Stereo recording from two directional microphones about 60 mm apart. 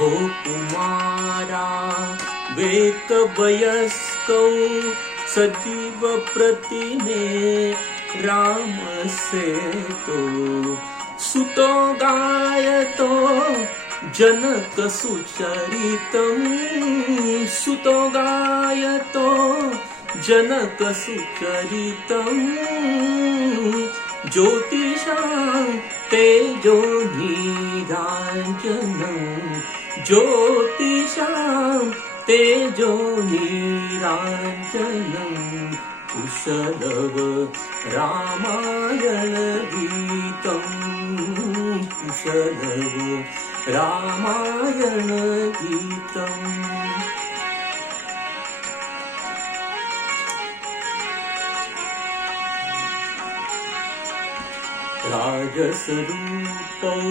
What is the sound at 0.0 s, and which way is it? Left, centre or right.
Music, centre.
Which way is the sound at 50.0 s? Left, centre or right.
Right.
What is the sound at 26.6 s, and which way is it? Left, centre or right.
Music, right.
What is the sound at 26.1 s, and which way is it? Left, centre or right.
Music, centre.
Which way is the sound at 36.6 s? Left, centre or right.
Right.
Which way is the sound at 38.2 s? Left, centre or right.
Right.